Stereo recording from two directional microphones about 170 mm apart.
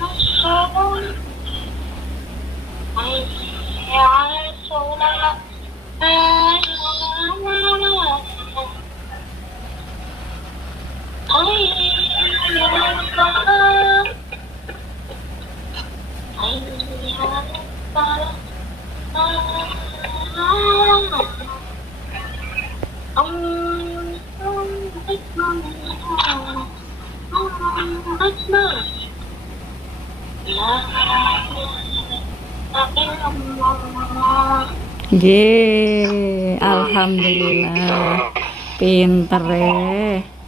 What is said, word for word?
Ye, alhamdulillah, pinter ya.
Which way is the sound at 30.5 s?
30° left (ahead or behind).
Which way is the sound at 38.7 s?
5° left (ahead or behind).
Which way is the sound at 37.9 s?
15° right (ahead or behind).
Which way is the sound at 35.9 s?
15° left (ahead or behind).